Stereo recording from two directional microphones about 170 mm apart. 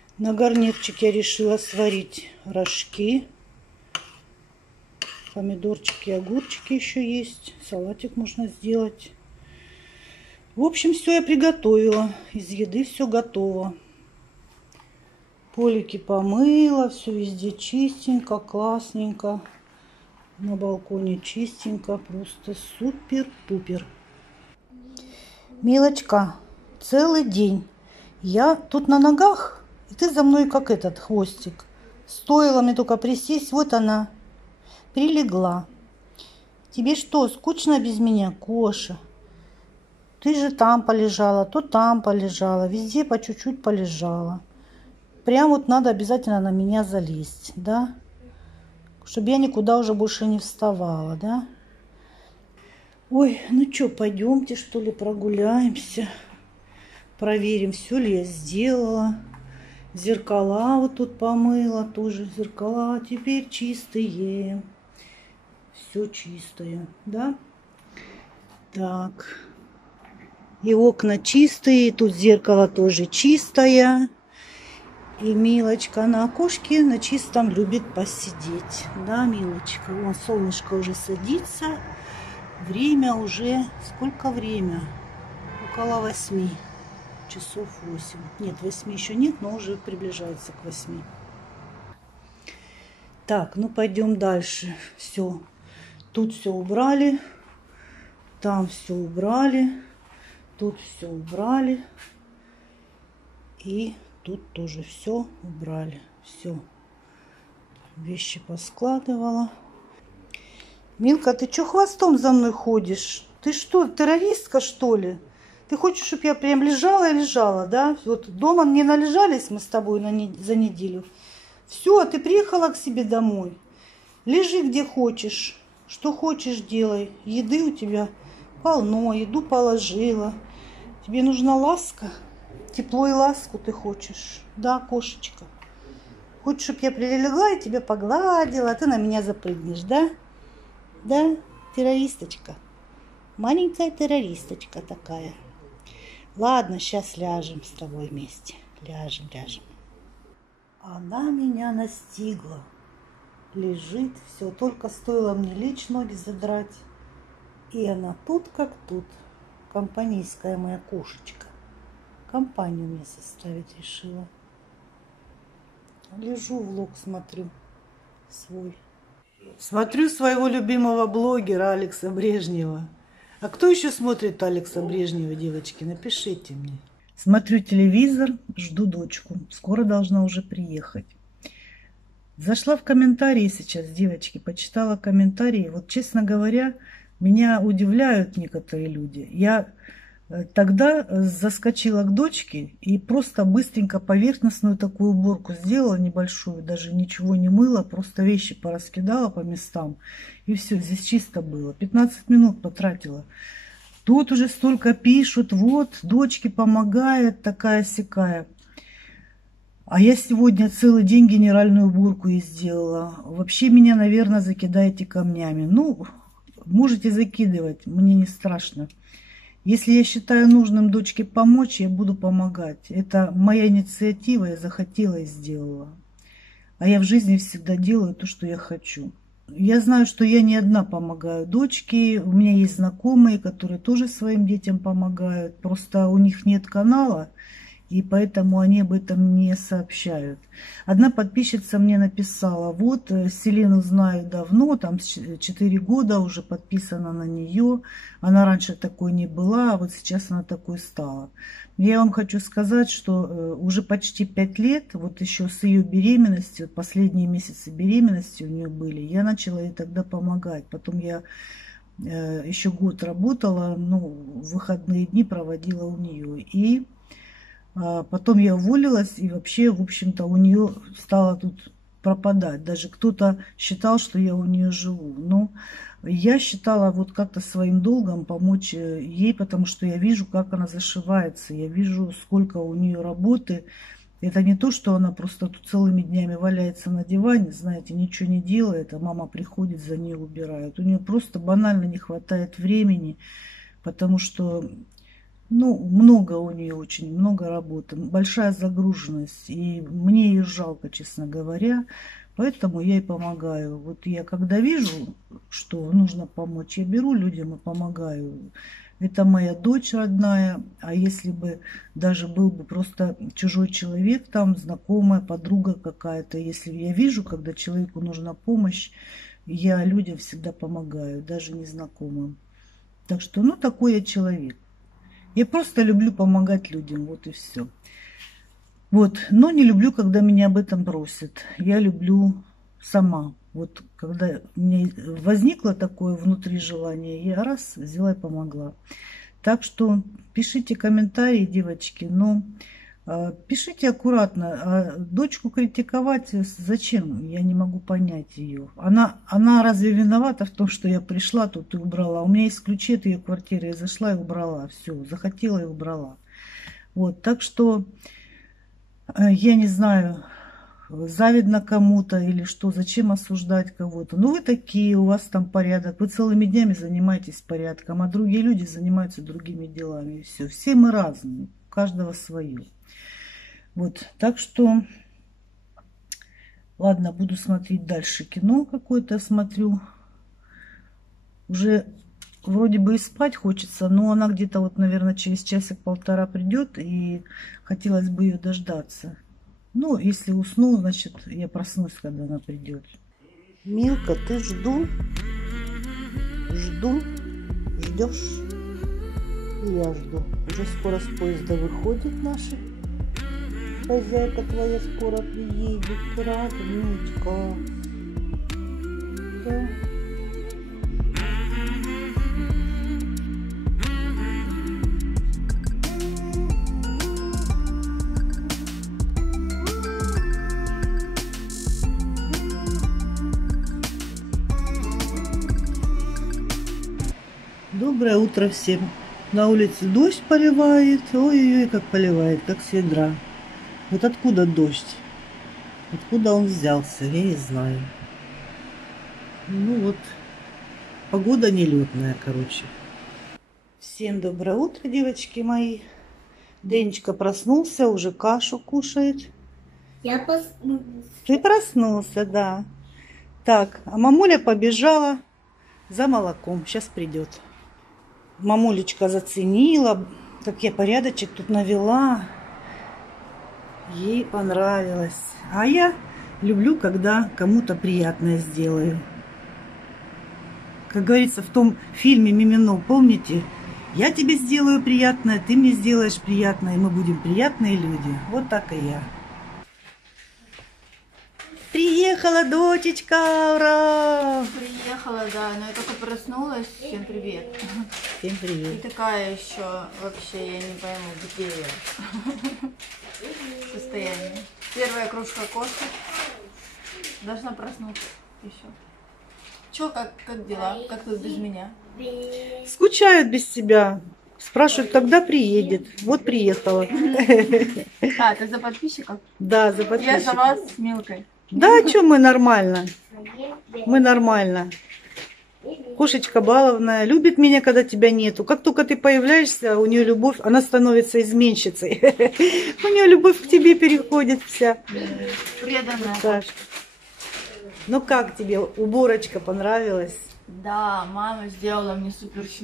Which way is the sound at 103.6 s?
Centre (ahead or behind).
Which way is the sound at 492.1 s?
Centre (ahead or behind).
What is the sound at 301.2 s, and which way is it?
Speech, 10° right (ahead or behind).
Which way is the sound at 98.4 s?
Centre (ahead or behind).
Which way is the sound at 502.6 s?
5° left (ahead or behind).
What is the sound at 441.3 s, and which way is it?
Speech, 5° right (ahead or behind).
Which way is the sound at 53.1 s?
10° right (ahead or behind).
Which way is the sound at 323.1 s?
15° right (ahead or behind).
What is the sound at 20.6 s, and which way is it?
Speech, 5° right (ahead or behind).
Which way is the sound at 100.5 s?
10° right (ahead or behind).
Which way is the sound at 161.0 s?
50° right (ahead or behind).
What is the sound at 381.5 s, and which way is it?
Speech, 10° right (ahead or behind).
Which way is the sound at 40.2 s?
Centre (ahead or behind).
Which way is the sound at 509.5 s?
5° left (ahead or behind).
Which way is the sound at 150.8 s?
30° right (ahead or behind).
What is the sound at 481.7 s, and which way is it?
Speech, centre (ahead or behind).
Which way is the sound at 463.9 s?
5° left (ahead or behind).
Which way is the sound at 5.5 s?
5° right (ahead or behind).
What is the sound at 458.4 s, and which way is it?
Speech, 5° left (ahead or behind).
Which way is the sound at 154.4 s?
35° right (ahead or behind).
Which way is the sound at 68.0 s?
5° left (ahead or behind).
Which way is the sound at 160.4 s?
40° right (ahead or behind).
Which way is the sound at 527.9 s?
5° left (ahead or behind).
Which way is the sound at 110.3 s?
5° left (ahead or behind).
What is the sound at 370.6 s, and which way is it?
Speech, 10° right (ahead or behind).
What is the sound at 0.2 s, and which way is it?
Speech, 5° right (ahead or behind).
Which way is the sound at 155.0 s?
20° right (ahead or behind).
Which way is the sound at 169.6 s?
Centre (ahead or behind).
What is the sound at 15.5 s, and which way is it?
Speech, centre (ahead or behind).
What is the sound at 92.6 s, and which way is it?
Speech, 5° right (ahead or behind).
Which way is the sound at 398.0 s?
25° right (ahead or behind).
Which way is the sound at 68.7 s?
Centre (ahead or behind).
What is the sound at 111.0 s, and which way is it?
Speech, centre (ahead or behind).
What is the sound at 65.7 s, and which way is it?
Speech, 10° left (ahead or behind).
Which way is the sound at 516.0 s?
5° left (ahead or behind).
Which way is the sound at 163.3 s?
50° right (ahead or behind).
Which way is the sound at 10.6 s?
Centre (ahead or behind).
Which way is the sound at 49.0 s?
Centre (ahead or behind).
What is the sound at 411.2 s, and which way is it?
Music, centre (ahead or behind).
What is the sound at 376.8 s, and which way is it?
Speech, 10° right (ahead or behind).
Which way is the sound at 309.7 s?
25° right (ahead or behind).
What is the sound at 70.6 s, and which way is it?
Speech, centre (ahead or behind).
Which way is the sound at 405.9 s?
Centre (ahead or behind).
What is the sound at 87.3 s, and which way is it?
Speech, 5° left (ahead or behind).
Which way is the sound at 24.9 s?
5° left (ahead or behind).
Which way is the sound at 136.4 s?
Centre (ahead or behind).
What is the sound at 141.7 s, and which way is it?
Speech, centre (ahead or behind).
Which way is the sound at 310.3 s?
15° right (ahead or behind).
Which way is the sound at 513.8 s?
5° left (ahead or behind).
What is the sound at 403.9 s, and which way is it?
Music, 35° right (ahead or behind).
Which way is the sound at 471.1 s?
10° left (ahead or behind).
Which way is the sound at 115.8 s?
5° right (ahead or behind).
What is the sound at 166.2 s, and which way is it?
Speech, 15° right (ahead or behind).